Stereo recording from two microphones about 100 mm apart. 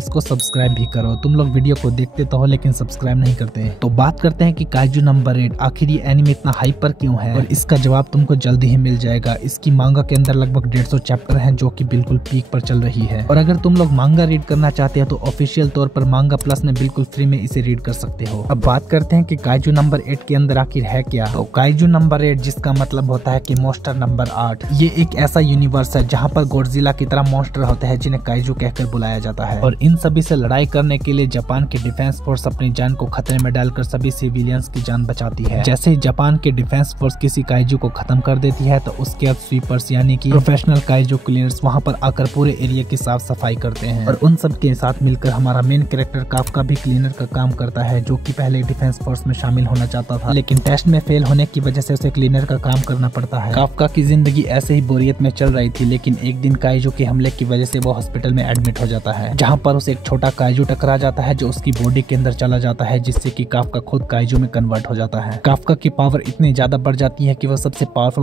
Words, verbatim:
इसको सब्सक्राइब भी करो। तुम लोग वीडियो को देखते तो हो लेकिन सब्सक्राइब नहीं करते। तो बात करते हैं कि काइजू नंबर एट आखिर ये एनीमे इतना हाइपर क्यों है, और इसका जवाब तुमको जल्दी ही मिल जाएगा। इसकी मांगा के अंदर लगभग डेढ़ सौ चैप्टर हैं जो कि बिल्कुल पीक पर चल रही है। और अगर तुम लोग मांगा रीड करना चाहते हो तो ऑफिशियल तौर पर मांगा प्लस में बिल्कुल फ्री में इसे रीड कर सकते हो। अब बात करते हैं कि काइजू नंबर एट के अंदर आखिर है क्या। तो काइजू नंबर एट जिसका मतलब होता है कि मॉन्स्टर नंबर आठ, ये एक ऐसा यूनिवर्स है जहाँ पर गॉडजिला की तरह मॉन्स्टर होते हैं जिन्हें काइजू कहकर बुलाया जाता है। और इन सभी से लड़ाई करने के लिए जापान की डिफेंस फोर्स अपनी जान को खतरे में डालकर सभी सिविलियंस की जान बचाती है। जैसे ही जापान की डिफेंस फोर्स किसी काइजू को खत्म कर देती है तो उसके बाद स्वीपर्स यानी कि प्रोफेशनल काइजू क्लीनर्स वहाँ पर आकर पूरे एरिया की साफ सफाई करते हैं। और उन सब के साथ मिलकर हमारा मेन कैरेक्टर काफका भी क्लीनर का काम करता है, जो कि पहले डिफेंस फोर्स में शामिल होना चाहता था लेकिन टेस्ट में फेल होने की वजह से उसे क्लीनर का काम करना पड़ता है। काफका की जिंदगी ऐसे ही बोरियत में चल रही थी, लेकिन एक दिन काइजू के हमले की वजह से वो हॉस्पिटल में एडमिट हो जाता है, जहाँ पर उसे एक छोटा काइजू टकरा जाता है जो उसकी बॉडी के अंदर चला जाता है, जिससे कि काफका खुद काइजू में कन्वर्ट हो जाता है। काफका की पावर इतनी ज्यादा बढ़ जाती है कि वो सबसे पावरफुल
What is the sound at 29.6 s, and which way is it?
Speech, 45° right (ahead or behind).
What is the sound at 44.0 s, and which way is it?
Speech, 30° right (ahead or behind).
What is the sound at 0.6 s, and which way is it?
Speech, 45° right (ahead or behind).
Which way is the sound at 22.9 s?
40° right (ahead or behind).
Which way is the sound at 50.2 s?
40° right (ahead or behind).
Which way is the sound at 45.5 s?
35° right (ahead or behind).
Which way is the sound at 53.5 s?
65° right (ahead or behind).